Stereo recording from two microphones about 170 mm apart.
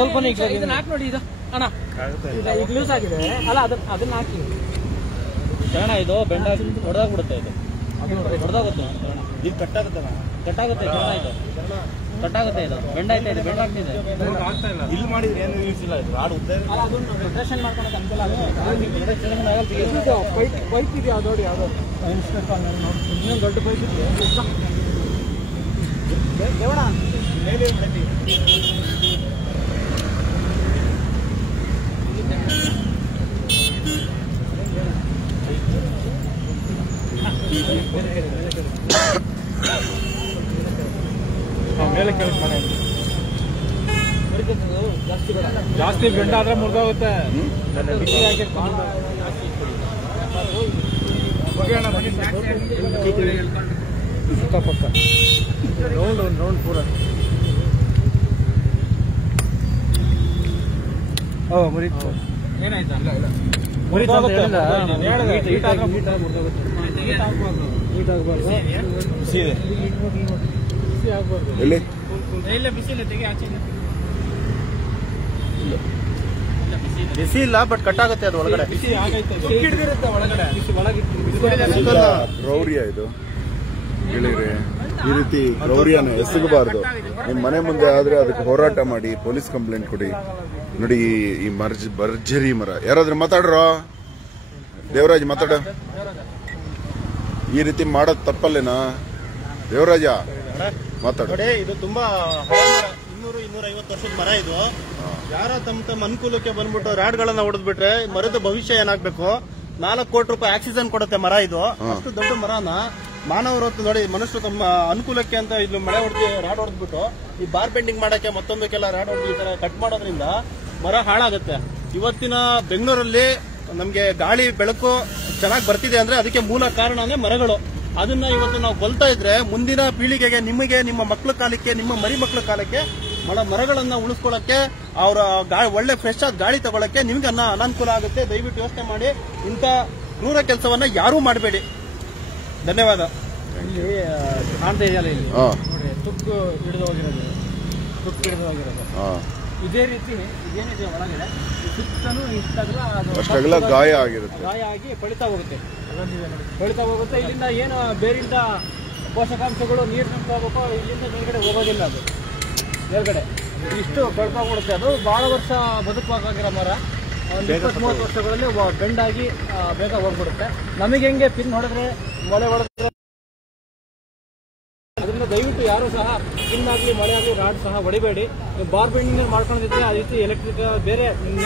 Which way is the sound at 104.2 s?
60° right (ahead or behind).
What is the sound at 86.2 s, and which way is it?
Speech, 30° left (ahead or behind).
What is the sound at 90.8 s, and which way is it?
A man's voice, 5° left (ahead or behind).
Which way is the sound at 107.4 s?
5° left (ahead or behind).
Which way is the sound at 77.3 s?
10° left (ahead or behind).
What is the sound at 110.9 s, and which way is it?
A man's voice, 15° left (ahead or behind).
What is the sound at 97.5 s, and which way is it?
A man's voice, 5° right (ahead or behind).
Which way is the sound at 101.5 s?
25° left (ahead or behind).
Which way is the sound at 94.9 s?
5° right (ahead or behind).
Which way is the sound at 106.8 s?
20° right (ahead or behind).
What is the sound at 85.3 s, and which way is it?
Speech, 55° left (ahead or behind).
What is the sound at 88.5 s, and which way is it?
A man's voice, 10° left (ahead or behind).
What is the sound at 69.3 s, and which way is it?
Speech, 25° left (ahead or behind).